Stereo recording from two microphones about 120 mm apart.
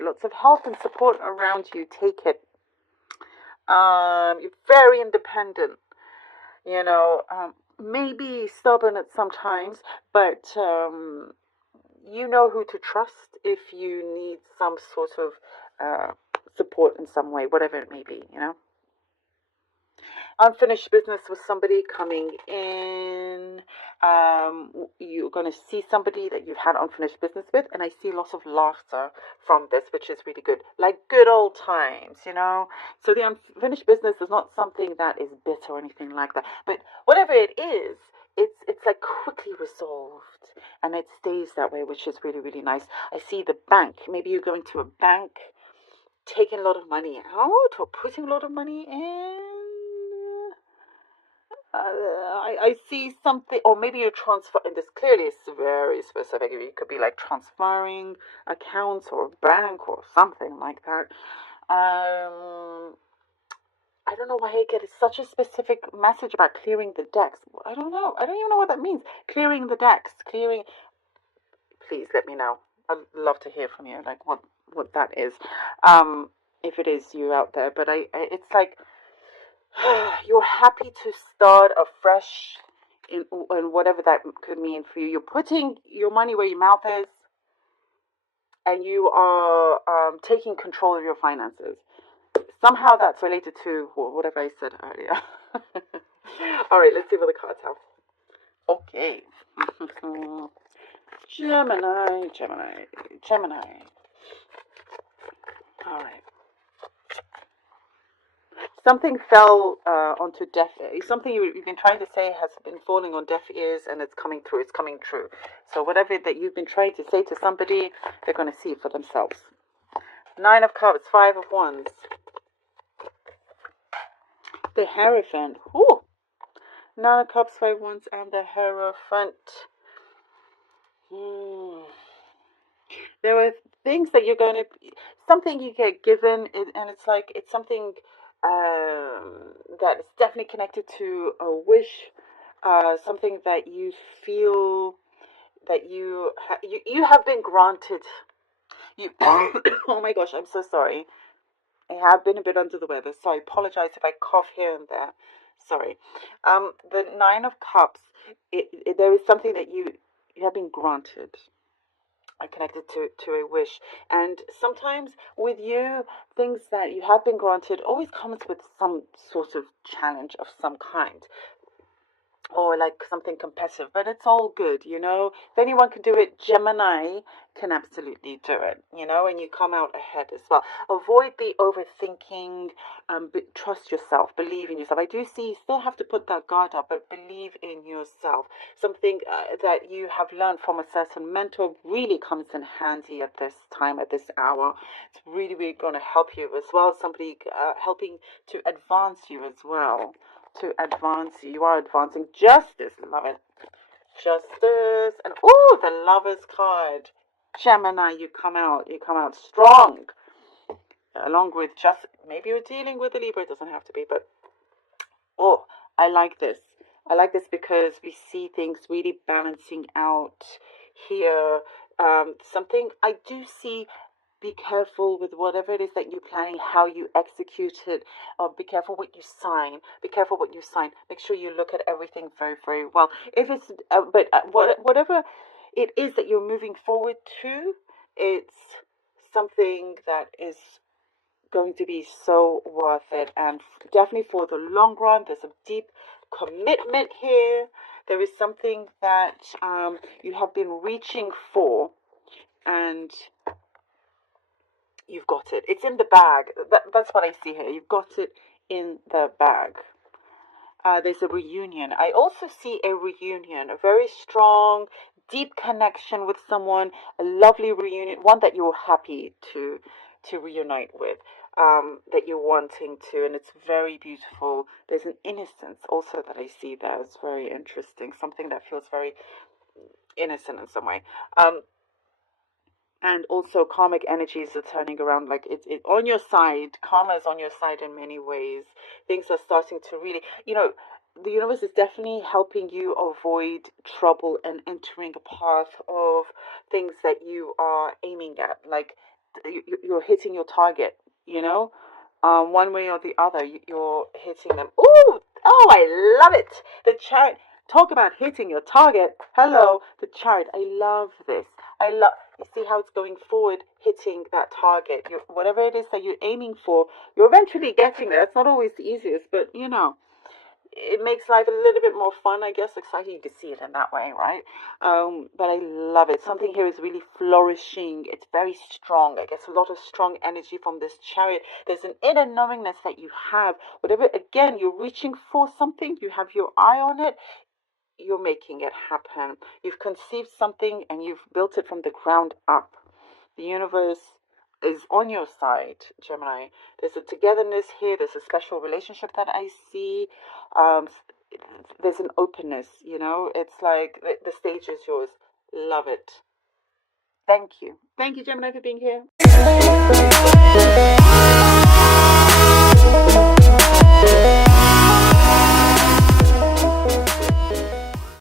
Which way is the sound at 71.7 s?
35° left (ahead or behind).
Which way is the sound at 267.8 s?
90° left.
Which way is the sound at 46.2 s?
50° left (ahead or behind).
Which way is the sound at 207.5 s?
40° left (ahead or behind).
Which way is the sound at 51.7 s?
55° left (ahead or behind).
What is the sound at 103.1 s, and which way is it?
Speech, 70° left (ahead or behind).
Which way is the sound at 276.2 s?
65° left (ahead or behind).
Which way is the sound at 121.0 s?
45° left (ahead or behind).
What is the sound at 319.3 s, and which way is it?
Speech, 80° left.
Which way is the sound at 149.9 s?
90° left.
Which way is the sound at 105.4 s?
35° left (ahead or behind).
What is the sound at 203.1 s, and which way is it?
Speech, 70° left (ahead or behind).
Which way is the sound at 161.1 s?
55° left (ahead or behind).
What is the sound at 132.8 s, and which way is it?
Speech, 90° left.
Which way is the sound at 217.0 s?
90° left.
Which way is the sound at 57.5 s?
50° left (ahead or behind).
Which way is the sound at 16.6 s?
35° left (ahead or behind).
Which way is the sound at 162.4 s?
60° left (ahead or behind).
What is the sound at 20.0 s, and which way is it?
A woman's voice, 55° left (ahead or behind).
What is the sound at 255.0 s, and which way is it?
Speech, 75° left (ahead or behind).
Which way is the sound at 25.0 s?
50° left (ahead or behind).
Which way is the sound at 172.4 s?
40° left (ahead or behind).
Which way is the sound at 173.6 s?
65° left (ahead or behind).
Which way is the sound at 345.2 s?
50° left (ahead or behind).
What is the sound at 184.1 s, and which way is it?
Speech, 55° left (ahead or behind).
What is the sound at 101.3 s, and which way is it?
Speech, 90° left.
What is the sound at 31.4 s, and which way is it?
A woman's voice, 45° left (ahead or behind).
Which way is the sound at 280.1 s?
55° left (ahead or behind).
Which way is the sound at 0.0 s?
25° left (ahead or behind).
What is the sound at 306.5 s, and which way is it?
Speech, 60° left (ahead or behind).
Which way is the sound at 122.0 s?
35° left (ahead or behind).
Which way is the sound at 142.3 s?
70° left (ahead or behind).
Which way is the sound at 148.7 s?
45° left (ahead or behind).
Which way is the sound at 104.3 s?
55° left (ahead or behind).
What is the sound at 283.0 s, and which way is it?
Speech, 80° left.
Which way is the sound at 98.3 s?
45° left (ahead or behind).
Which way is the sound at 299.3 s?
45° left (ahead or behind).